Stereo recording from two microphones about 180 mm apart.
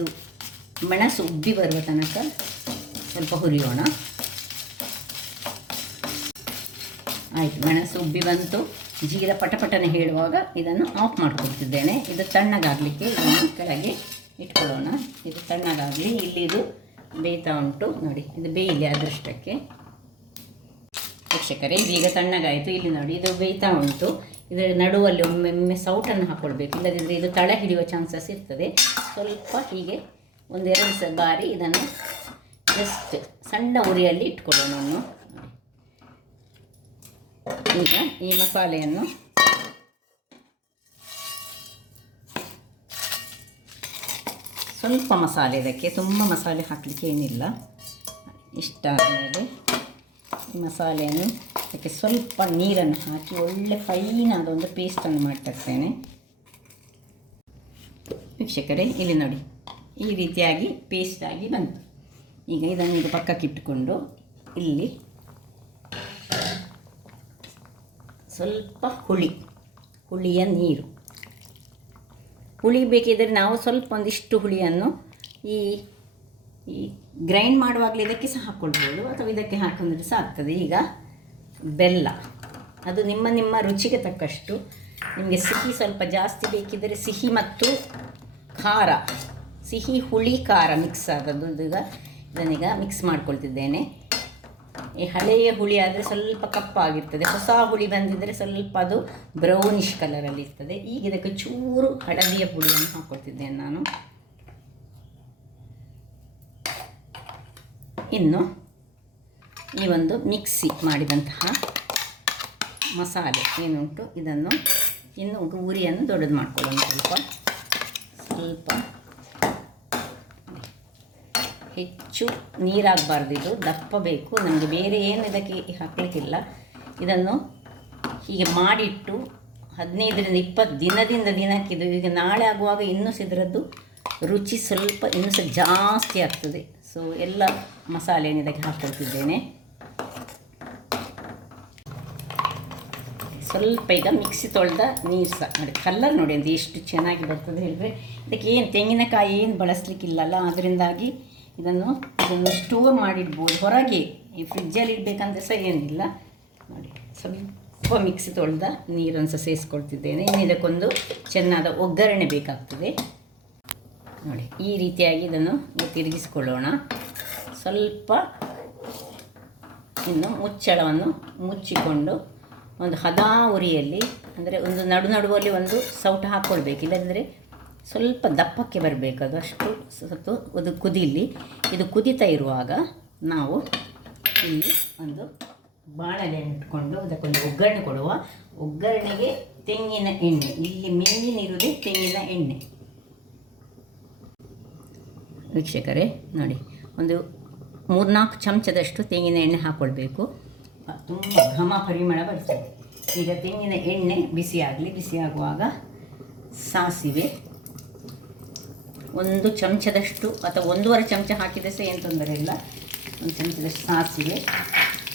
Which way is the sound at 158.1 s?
60° right (ahead or behind).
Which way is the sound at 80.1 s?
70° right (ahead or behind).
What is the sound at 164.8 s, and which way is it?
Speech, 70° right (ahead or behind).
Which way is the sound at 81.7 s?
55° right (ahead or behind).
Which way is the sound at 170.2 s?
80° right.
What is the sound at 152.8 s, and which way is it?
Speech, 65° right (ahead or behind).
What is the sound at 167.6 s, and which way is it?
Speech, 80° right.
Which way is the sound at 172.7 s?
80° right.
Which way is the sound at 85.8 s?
75° right (ahead or behind).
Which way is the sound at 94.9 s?
65° right (ahead or behind).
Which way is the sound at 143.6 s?
80° right.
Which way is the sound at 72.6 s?
55° right (ahead or behind).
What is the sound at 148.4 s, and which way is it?
A woman's voice, 75° right (ahead or behind).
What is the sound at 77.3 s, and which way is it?
A woman's voice, 60° right (ahead or behind).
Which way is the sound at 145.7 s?
75° right (ahead or behind).